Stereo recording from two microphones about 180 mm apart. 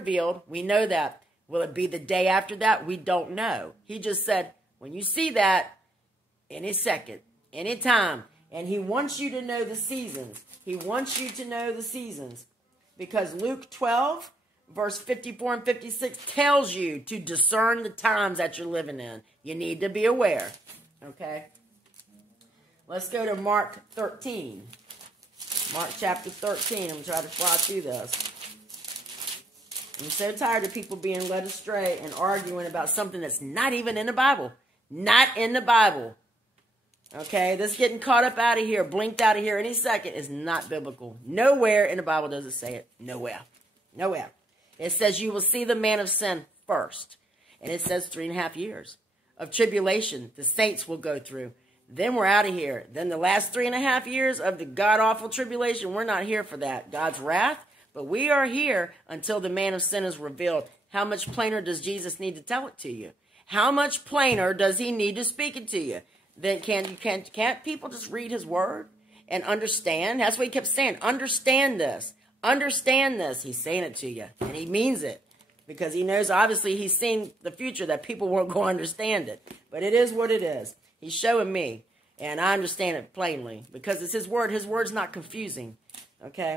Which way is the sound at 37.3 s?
Centre (ahead or behind).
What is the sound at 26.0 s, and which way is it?
Speech, 10° right (ahead or behind).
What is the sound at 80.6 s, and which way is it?
A woman's voice, centre (ahead or behind).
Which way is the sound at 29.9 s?
20° right (ahead or behind).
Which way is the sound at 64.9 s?
5° right (ahead or behind).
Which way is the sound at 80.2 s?
20° right (ahead or behind).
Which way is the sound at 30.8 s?
Centre (ahead or behind).